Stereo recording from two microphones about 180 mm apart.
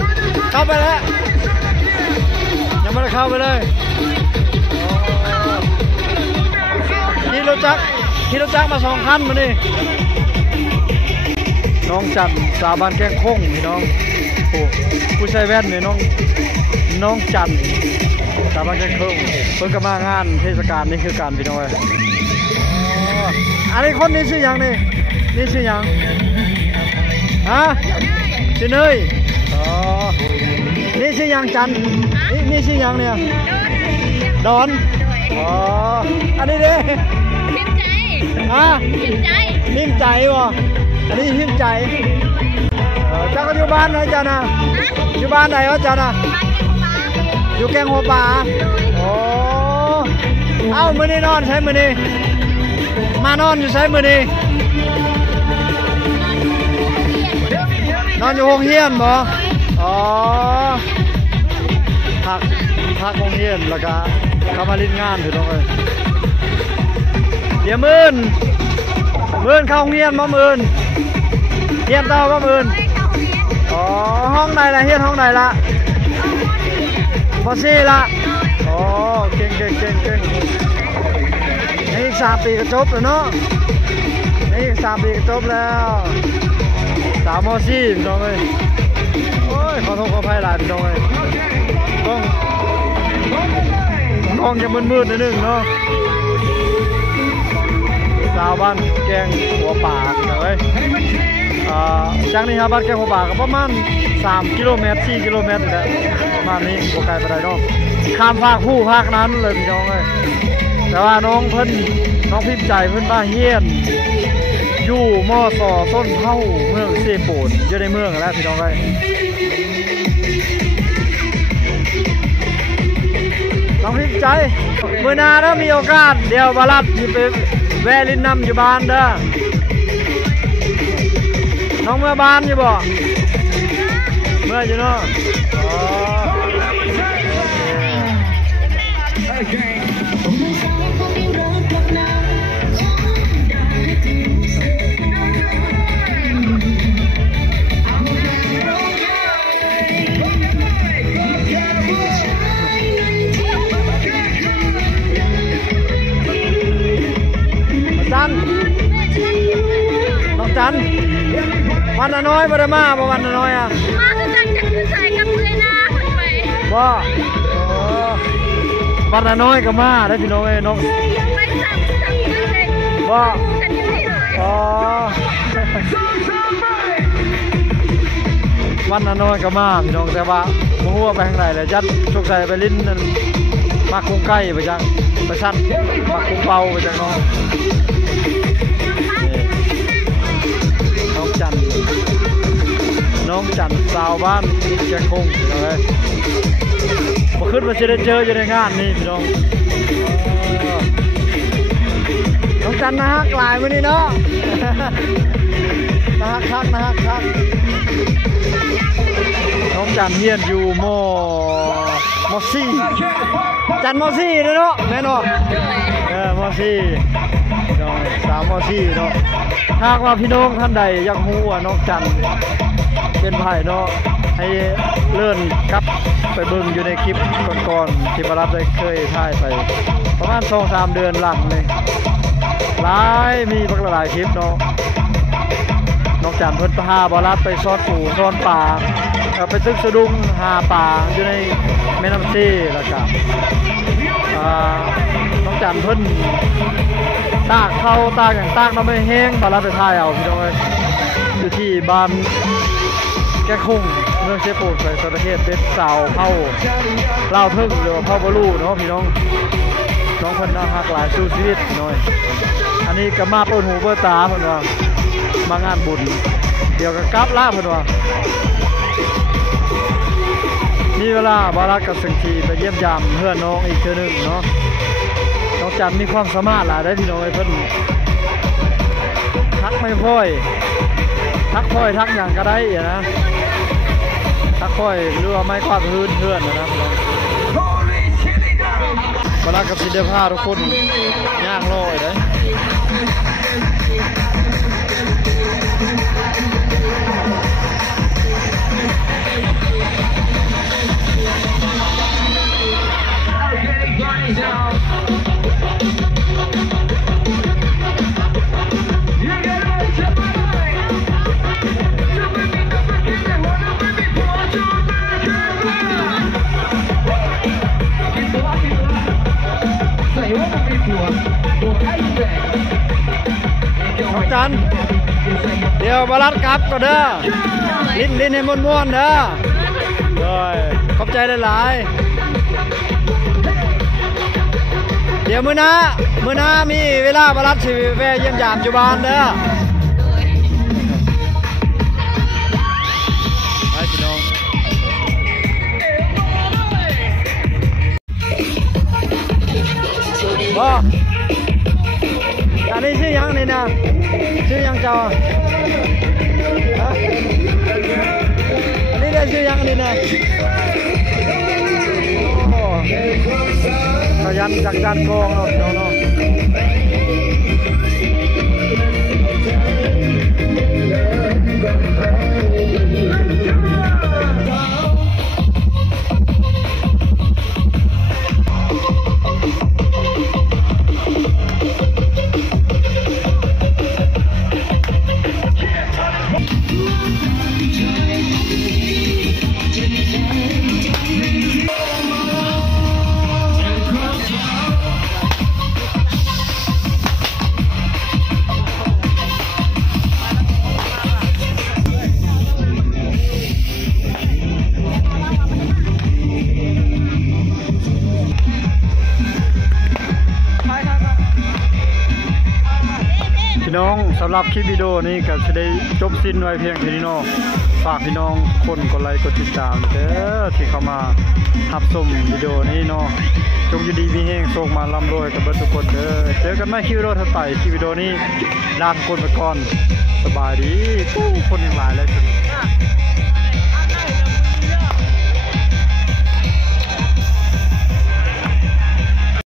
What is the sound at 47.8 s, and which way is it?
Speech, 20° right (ahead or behind).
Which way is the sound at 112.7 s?
5° left (ahead or behind).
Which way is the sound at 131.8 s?
Centre (ahead or behind).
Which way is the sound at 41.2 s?
20° right (ahead or behind).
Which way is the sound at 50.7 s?
15° right (ahead or behind).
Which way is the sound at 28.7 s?
Centre (ahead or behind).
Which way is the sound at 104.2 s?
Centre (ahead or behind).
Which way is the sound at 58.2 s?
5° right (ahead or behind).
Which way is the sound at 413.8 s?
20° left (ahead or behind).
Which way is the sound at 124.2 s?
15° right (ahead or behind).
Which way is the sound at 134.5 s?
5° right (ahead or behind).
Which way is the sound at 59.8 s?
10° right (ahead or behind).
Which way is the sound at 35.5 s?
20° right (ahead or behind).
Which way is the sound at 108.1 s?
Centre (ahead or behind).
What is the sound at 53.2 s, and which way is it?
A man's voice, centre (ahead or behind).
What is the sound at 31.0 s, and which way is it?
Speech, 15° right (ahead or behind).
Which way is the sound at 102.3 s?
Centre (ahead or behind).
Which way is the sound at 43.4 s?
15° right (ahead or behind).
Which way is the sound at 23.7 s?
15° right (ahead or behind).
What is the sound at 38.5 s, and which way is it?
Speech, 35° right (ahead or behind).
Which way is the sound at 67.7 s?
Centre (ahead or behind).